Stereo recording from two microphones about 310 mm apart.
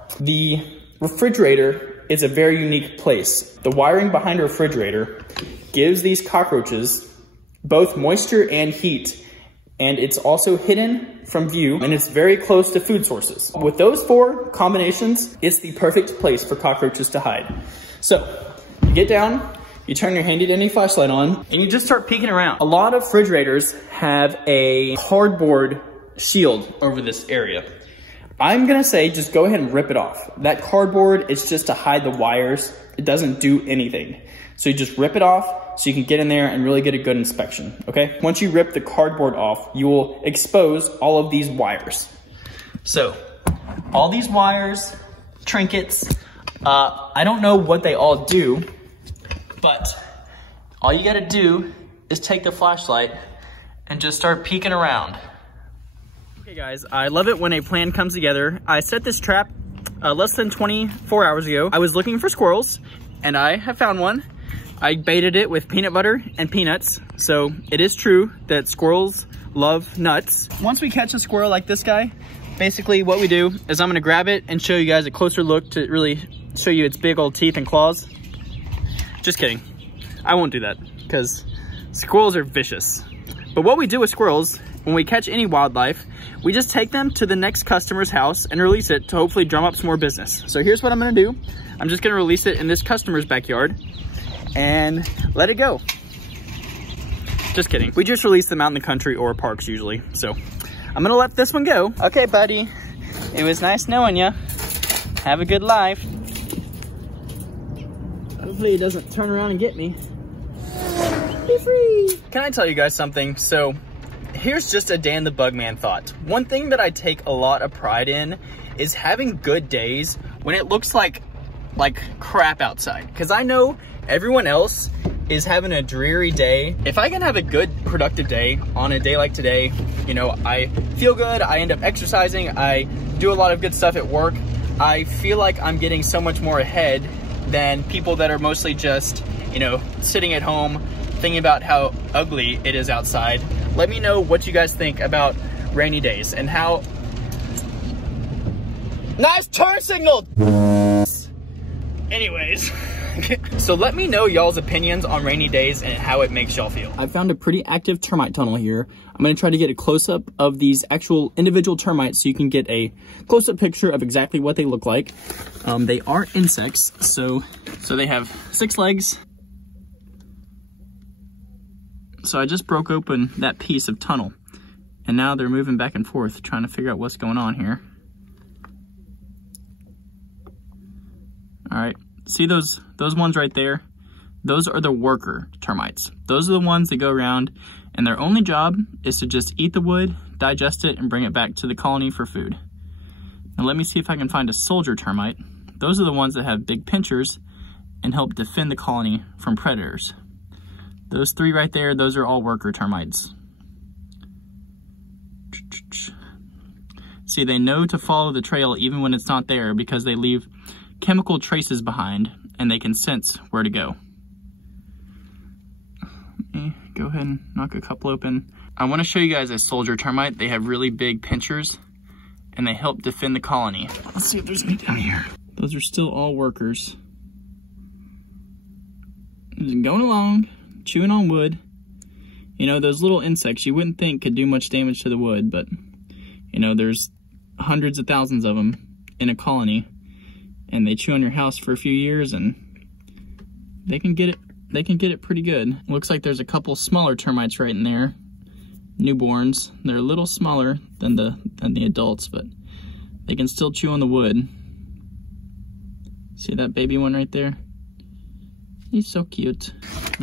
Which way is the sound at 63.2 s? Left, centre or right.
Centre.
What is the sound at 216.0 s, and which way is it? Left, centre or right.
Speech, centre.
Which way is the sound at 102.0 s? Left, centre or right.
Centre.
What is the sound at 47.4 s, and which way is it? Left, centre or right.
Speech, centre.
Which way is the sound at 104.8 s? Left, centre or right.
Centre.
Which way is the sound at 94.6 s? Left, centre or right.
Centre.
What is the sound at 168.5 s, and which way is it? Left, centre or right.
Speech, centre.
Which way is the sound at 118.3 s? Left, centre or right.
Centre.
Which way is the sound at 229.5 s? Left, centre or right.
Centre.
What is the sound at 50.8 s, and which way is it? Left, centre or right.
Speech, centre.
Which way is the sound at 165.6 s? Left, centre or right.
Centre.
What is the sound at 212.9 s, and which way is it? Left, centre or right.
Speech, centre.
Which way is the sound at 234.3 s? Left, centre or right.
Centre.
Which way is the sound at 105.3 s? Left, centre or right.
Centre.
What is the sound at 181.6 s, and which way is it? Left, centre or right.
Speech, centre.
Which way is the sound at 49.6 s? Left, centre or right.
Centre.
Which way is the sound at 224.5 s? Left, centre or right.
Right.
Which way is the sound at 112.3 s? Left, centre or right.
Centre.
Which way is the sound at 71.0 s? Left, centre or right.
Centre.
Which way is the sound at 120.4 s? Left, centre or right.
Centre.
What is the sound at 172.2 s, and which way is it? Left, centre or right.
Speech, centre.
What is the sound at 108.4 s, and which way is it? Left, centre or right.
Speech, centre.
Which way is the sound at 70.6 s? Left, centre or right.
Centre.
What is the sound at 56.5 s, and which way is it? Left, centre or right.
Speech, centre.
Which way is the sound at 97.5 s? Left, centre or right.
Centre.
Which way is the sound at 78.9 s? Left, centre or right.
Centre.